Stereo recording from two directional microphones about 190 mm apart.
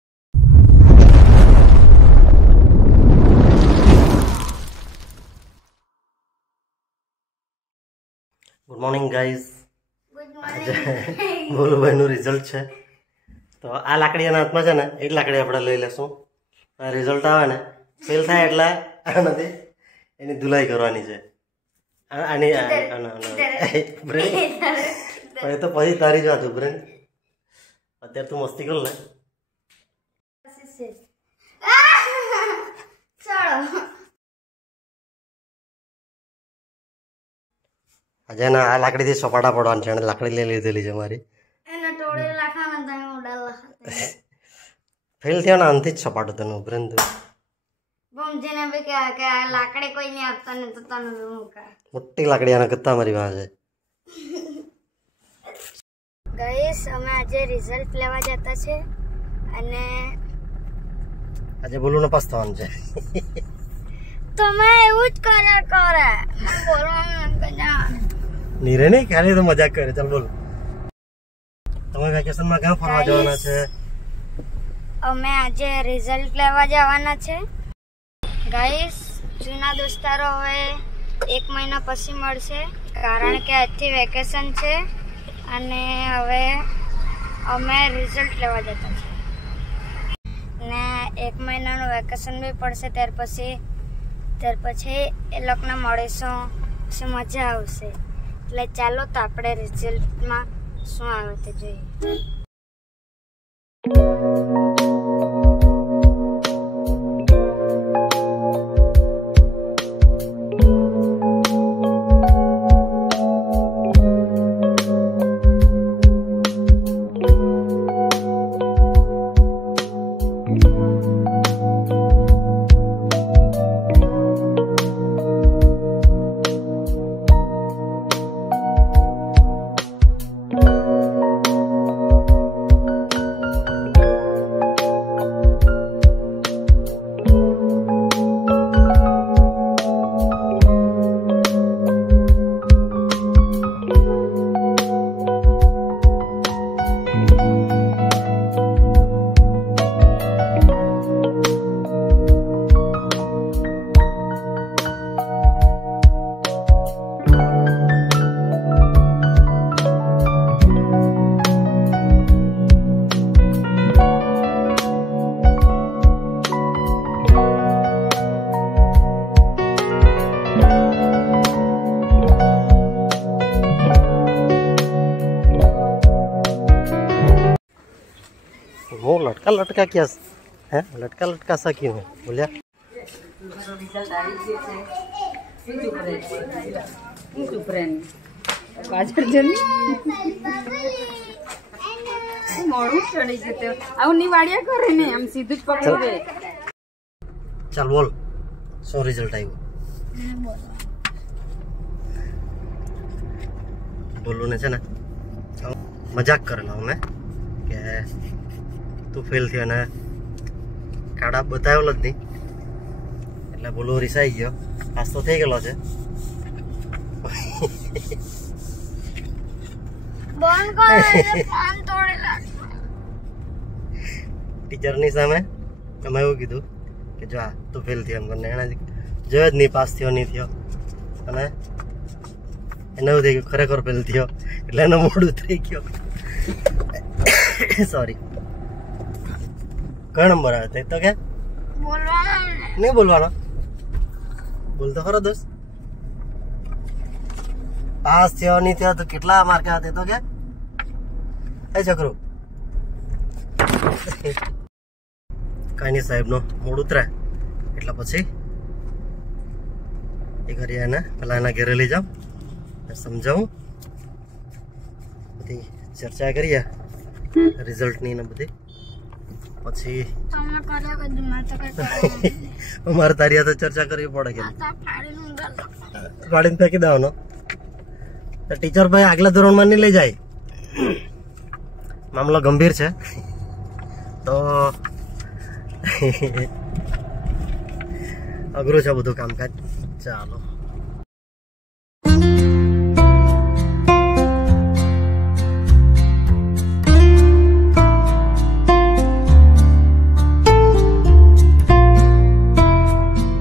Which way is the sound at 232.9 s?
Centre (ahead or behind).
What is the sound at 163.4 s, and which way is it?
Music, centre (ahead or behind).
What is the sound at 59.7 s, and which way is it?
A woman's voice, centre (ahead or behind).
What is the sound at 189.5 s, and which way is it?
A child's voice, centre (ahead or behind).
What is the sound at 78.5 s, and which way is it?
Female singing, centre (ahead or behind).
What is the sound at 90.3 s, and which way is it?
Speech, centre (ahead or behind).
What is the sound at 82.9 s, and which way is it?
Speech, 5° right (ahead or behind).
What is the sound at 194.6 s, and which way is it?
A woman's voice, 20° left (ahead or behind).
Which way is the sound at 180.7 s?
5° left (ahead or behind).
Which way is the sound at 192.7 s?
15° left (ahead or behind).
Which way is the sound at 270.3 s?
50° right (ahead or behind).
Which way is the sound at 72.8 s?
Centre (ahead or behind).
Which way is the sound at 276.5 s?
20° left (ahead or behind).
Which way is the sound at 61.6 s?
20° left (ahead or behind).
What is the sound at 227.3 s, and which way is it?
Speech, centre (ahead or behind).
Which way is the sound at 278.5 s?
20° left (ahead or behind).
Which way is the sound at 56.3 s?
20° right (ahead or behind).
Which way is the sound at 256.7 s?
Centre (ahead or behind).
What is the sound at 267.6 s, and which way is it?
Speech, 15° right (ahead or behind).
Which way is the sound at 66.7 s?
20° right (ahead or behind).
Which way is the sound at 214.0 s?
20° left (ahead or behind).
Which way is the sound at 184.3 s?
Centre (ahead or behind).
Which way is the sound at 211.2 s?
5° right (ahead or behind).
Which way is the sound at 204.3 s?
Centre (ahead or behind).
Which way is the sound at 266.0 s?
Centre (ahead or behind).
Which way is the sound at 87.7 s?
5° right (ahead or behind).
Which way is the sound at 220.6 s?
Centre (ahead or behind).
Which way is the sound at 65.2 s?
25° right (ahead or behind).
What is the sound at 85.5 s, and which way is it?
Female singing, centre (ahead or behind).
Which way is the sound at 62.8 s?
Centre (ahead or behind).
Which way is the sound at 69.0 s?
20° left (ahead or behind).